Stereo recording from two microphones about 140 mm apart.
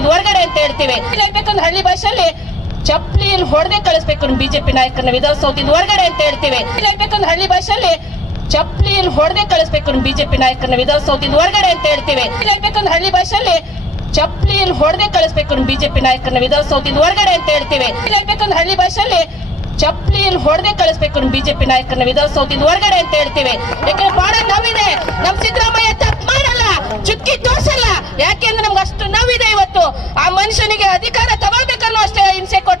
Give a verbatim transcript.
ಹೊರಗಡೆ ಅಂತ ಹೇಳ್ತೀವಿ. ಒಂದು ಹಳ್ಳಿ ಭಾಷೆಯಲ್ಲಿ ಚಪ್ಪಲಿಯಲ್ಲಿ ಹೊಡೆದೇ ಕಳಿಸ್ಬೇಕು ನಮ್ಮ ಬಿಜೆಪಿ ನಾಯಕರನ್ನ ವಿಧಾನಸೌಧದಿಂದ ಹೊರಗಡೆ ಅಂತ ಹೇಳ್ತೀವಿ. ಒಂದು ಹಳ್ಳಿ ಭಾಷೆಯಲ್ಲಿ ಚಪ್ಪಲಿಯಲ್ಲಿ ಹೊಡೆದೇ ಕಳಿಸ್ಬೇಕು ನಮ್ಮ ಬಿಜೆಪಿ ನಾಯಕರನ್ನ ವಿಧಾನಸೌಧದಿಂದ ಹೊರಗಡೆ ಅಂತ ಹೇಳ್ತೀವಿ. ಒಂದು ಹಳ್ಳಿ ಭಾಷೆಯಲ್ಲಿ ಚಪ್ಪಲಿಯಲ್ಲಿ ಹೊಡೆದೇ ಕಳಿಸ್ಬೇಕು ನಮ್ಮ ಬಿಜೆಪಿ ನಾಯಕರನ್ನ ವಿಧಾನಸೌಧದಿಂದ ಹೊರಗಡೆ ಅಂತ ಹೇಳ್ತೀವಿ. ಒಂದು ಹಳ್ಳಿ ಭಾಷೆಯಲ್ಲಿ ಚಪ್ಪಲಿಯಲ್ಲಿ ಹೊಡೆದೇ ಕಳಿಸ್ಬೇಕು ನಮ್ಮ ಬಿಜೆಪಿ ನಾಯಕರನ್ನ ವಿಧಾನಸೌಧದಿಂದ ಹೊರಗಡೆ ಅಂತ ಹೇಳ್ತೀವಿ. ಯಾಕಂದ್ರೆ ಬಹಳ ನೋವಿದೆ. ನಮ್ ಸಿದ್ದರಾಮಯ್ಯ ತಪ್ಪು ಮಾಡಲ್ಲ, ಚುಕ್ಕಿ ತೋರ್ಸಲ್ಲ. ಯಾಕೆಂದ್ರೆ ನಮ್ಗೆ ಅಷ್ಟು ನೋವಿದೆ. ಇವತ್ತು ಆ ಮನುಷ್ಯನಿಗೆ ಅಧಿಕಾರ ತಗೊಳ್ಬೇಕನ್ನೋ ಅಷ್ಟೇ ಹಿಂಸೆ ಕೊಟ್ಟು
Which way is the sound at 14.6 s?
25° left (ahead or behind).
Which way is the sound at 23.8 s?
55° left (ahead or behind).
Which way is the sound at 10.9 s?
55° left (ahead or behind).